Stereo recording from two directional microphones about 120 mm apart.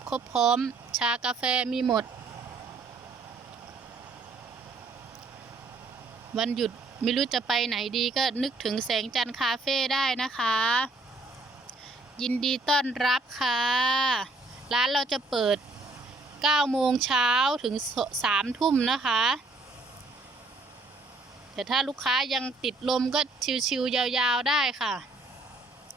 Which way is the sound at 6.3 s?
Centre (ahead or behind).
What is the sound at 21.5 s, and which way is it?
Speech, centre (ahead or behind).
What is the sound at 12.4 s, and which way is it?
Speech, 5° left (ahead or behind).